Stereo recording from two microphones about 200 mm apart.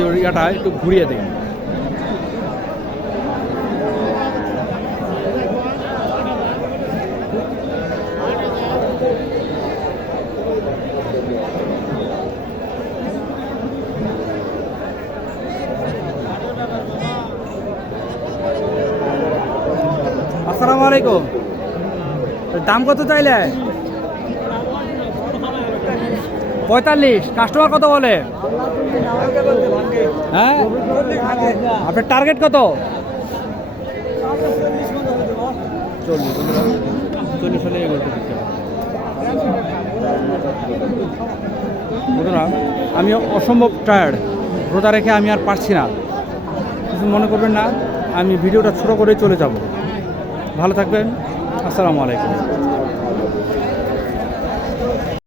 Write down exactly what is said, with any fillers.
ইয়াটা একটু ঘুরিয়ে দিই। আসসালামু আলাইকুম। দাম কত চাইলে? পঁয়তাল্লিশ। কাস্টমার কত বলে? হ্যাঁ, আপনার টার্গেট কত? চল্লিশ চল্লিশ হলে এগুলো দিতে হবে। বন্ধুরা, আমি অসম্ভব টায়ার্ড, রোজা রেখে আমি আর পারছি না, কিছু মনে করবেন না, আমি ভিডিওটা ছোটো করে চলে যাব। ভালো থাকবেন, আসসালামু আলাইকুম।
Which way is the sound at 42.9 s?
10° left (ahead or behind).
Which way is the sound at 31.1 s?
10° left (ahead or behind).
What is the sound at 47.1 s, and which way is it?
Speech, 10° left (ahead or behind).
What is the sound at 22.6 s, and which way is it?
A man's voice, 15° left (ahead or behind).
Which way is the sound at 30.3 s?
30° left (ahead or behind).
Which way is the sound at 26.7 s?
10° left (ahead or behind).